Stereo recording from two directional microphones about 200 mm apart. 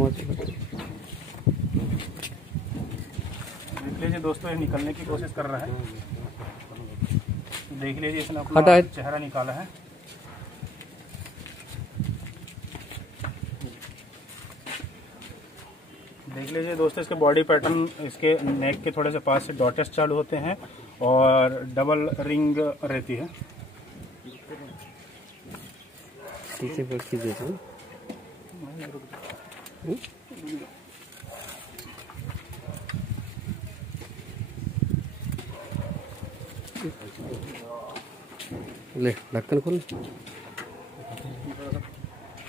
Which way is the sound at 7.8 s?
20° right (ahead or behind).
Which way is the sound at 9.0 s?
20° right (ahead or behind).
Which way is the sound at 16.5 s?
20° left (ahead or behind).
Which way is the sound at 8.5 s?
Centre (ahead or behind).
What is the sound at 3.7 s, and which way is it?
Pigeon, centre (ahead or behind).